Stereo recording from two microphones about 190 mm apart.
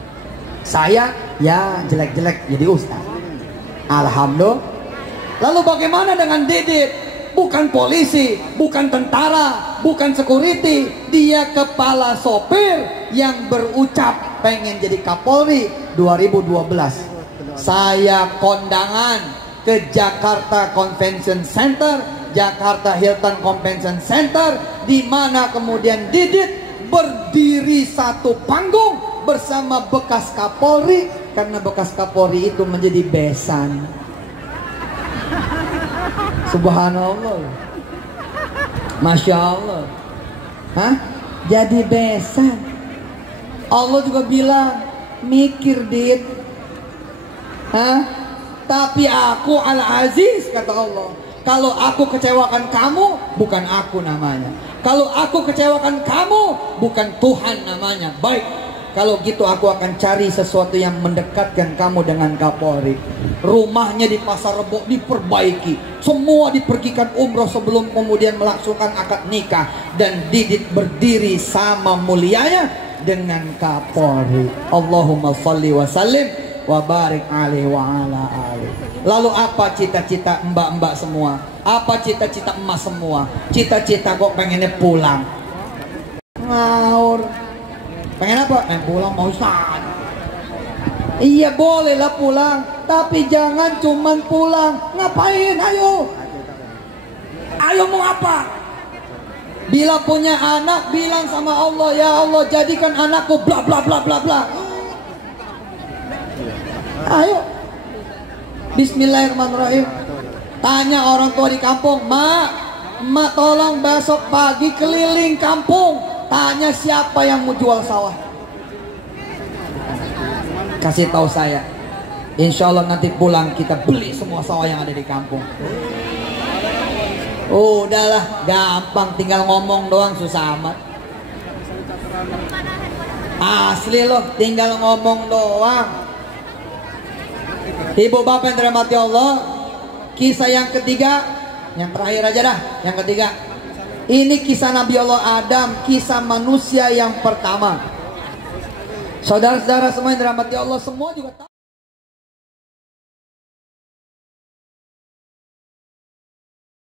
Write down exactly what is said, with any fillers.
Saya ya jelek-jelek jadi ustaz. Alhamdulillah. Lalu bagaimana dengan Didit? Bukan polisi, bukan tentara, bukan security, dia kepala sopir yang berucap pengen jadi Kapolri dua ribu dua belas. Saya kondangan ke Jakarta Convention Center, Jakarta Hilton Convention Center, di mana kemudian Didit berdiri satu panggung bersama bekas Kapolri, karena bekas Kapolri itu menjadi besan. Subhanallah, Masya Allah. Hah? Jadi besan. Allah juga bilang, mikir Dit. Hah? Tapi aku Al-Aziz, kata Allah. Kalau aku kecewakan kamu, bukan aku namanya. Kalau aku kecewakan kamu, bukan Tuhan namanya. Baik, kalau gitu aku akan cari sesuatu yang mendekatkan kamu dengan Kapolri. Rumahnya di Pasar Rebo diperbaiki, semua dipergikan umroh sebelum kemudian melangsungkan akad nikah. Dan Didit berdiri sama mulianya dengan Kapolri. Allahumma salli wa sallim wa barik alaihi wa ala alihi. Lalu apa cita-cita mbak-mbak semua? Apa cita-cita emas semua? Cita-cita kok pengennya pulang. Ngawur. Pengen apa? Pengen pulang mau Ustaz. Iya bolehlah pulang, tapi jangan cuman pulang. Ngapain? Ayo. Ayo mau apa? Bila punya anak, bilang sama Allah, ya Allah jadikan anakku bla bla bla bla bla. Ayo. Bismillahirrahmanirrahim. Tanya orang tua di kampung, Mak, Mak tolong besok pagi keliling kampung, tanya siapa yang mau jual sawah. Kasih tahu saya, insya Allah nanti pulang kita beli semua sawah yang ada di kampung. Oh, udahlah, gampang, tinggal ngomong doang, susah amat. Asli loh, tinggal ngomong doang. Ibu bapak yang dirahmati Allah, kisah yang ketiga, yang terakhir aja dah, yang ketiga. Ini kisah Nabi Allah Adam, kisah manusia yang pertama. Saudara-saudara semua yang dirahmati Allah, semua juga tahu.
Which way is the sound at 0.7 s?
20° right (ahead or behind).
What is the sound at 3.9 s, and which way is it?
A woman's voice, 20° right (ahead or behind).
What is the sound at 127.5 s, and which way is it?
A man's voice, 30° right (ahead or behind).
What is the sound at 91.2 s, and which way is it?
Speech, 30° right (ahead or behind).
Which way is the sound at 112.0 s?
25° right (ahead or behind).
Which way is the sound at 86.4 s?
30° right (ahead or behind).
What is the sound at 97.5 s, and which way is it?
A man's voice, 25° right (ahead or behind).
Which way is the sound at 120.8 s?
25° right (ahead or behind).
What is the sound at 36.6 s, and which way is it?
A woman's voice, 25° right (ahead or behind).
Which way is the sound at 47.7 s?
25° right (ahead or behind).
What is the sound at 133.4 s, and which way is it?
A man's voice, 30° right (ahead or behind).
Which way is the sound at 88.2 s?
30° right (ahead or behind).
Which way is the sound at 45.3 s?
25° right (ahead or behind).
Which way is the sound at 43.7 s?
30° right (ahead or behind).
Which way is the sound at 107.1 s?
25° right (ahead or behind).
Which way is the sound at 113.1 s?
25° right (ahead or behind).